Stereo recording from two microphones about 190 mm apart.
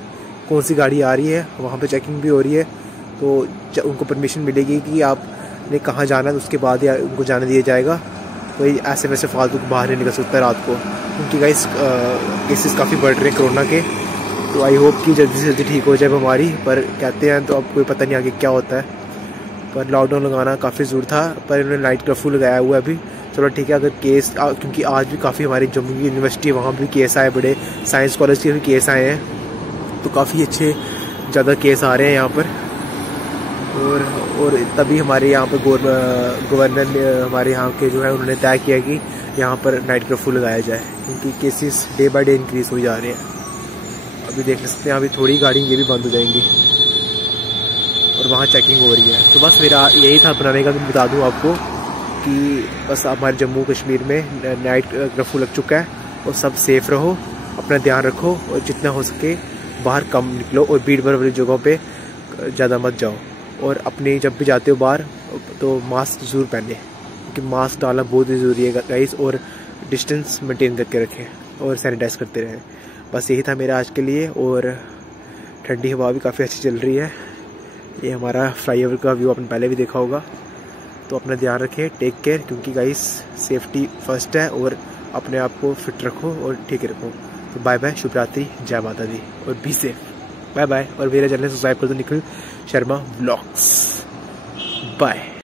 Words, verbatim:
कौन सी गाड़ी आ रही है, वहाँ पे चेकिंग भी हो रही है, तो उनको परमिशन मिलेगी कि आपने कहाँ जाना है, उसके बाद ही उनको जाने दिया जाएगा। कोई ऐसे वैसे फालतू बाहर नहीं निकल सकता रात को, क्योंकि गाइस केसेस काफ़ी बढ़ रहे हैं कोरोना के। तो आई होप कि जल्दी से जल्दी ठीक हो जाए बीमारी, पर कहते हैं तो अब कोई पता नहीं आगे क्या होता है। पर लॉकडाउन लगाना काफ़ी ज़रूर था, पर इन्होंने नाइट कर्फ्यू लगाया हुआ है अभी। चलो ठीक है, अगर केस आ, क्योंकि आज भी काफ़ी हमारी जम्मू की यूनिवर्सिटी है, वहाँ भी केस आए, बड़े साइंस कॉलेज के भी केस आए हैं, तो काफ़ी अच्छे ज़्यादा केस आ रहे हैं यहाँ पर। और और तभी हमारे यहाँ पर गवर्नर ने हमारे यहाँ के जो है उन्होंने तय किया कि यहाँ पर नाइट कर्फ्यू लगाया जाए, क्योंकि cases day by day increase हो जा रहे हैं। अभी देख सकते हैं, अभी थोड़ी गाड़ी ये भी बंद हो जाएंगी और वहाँ चेकिंग हो रही है। तो बस मेरा यही था बनाने का, मैं बता दूँ आपको कि बस हमारे जम्मू कश्मीर में नाइट कर्फ्यू लग चुका है, और सब सेफ रहो, अपना ध्यान रखो, और जितना हो सके बाहर कम निकलो, और भीड़ भाड़ वाली जगहों पे ज़्यादा मत जाओ, और अपने जब भी जाते हो बाहर तो मास्क ज़रूर पहने, क्योंकि मास्क डालना बहुत ही ज़रूरी है गाइस, और डिस्टेंस मेंटेन करके रखें और सैनिटाइज करते रहें। बस यही था मेरा आज के लिए। और ठंडी हवा भी काफ़ी अच्छी चल रही है। ये हमारा फ्लाईओवर का व्यू आपने पहले भी देखा होगा। तो अपना ध्यान रखें, टेक केयर, क्योंकि गाइस सेफ्टी फर्स्ट है, और अपने आप को फिट रखो और ठीक रखो। तो बाय बाय, शुभ रात्रि, जय माता दी, और बी सेफ, बाय बाय। और मेरा चैनल सब्सक्राइब कर दो, निखिल शर्मा व्लॉग्स। बाय।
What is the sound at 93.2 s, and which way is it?
A man's voice, 10° left (ahead or behind).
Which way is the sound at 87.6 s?
5° left (ahead or behind).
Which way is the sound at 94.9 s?
10° left (ahead or behind).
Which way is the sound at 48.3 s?
5° left (ahead or behind).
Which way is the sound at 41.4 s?
20° left (ahead or behind).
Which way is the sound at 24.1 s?
5° left (ahead or behind).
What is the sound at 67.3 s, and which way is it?
Speech, 5° left (ahead or behind).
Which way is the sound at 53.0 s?
5° left (ahead or behind).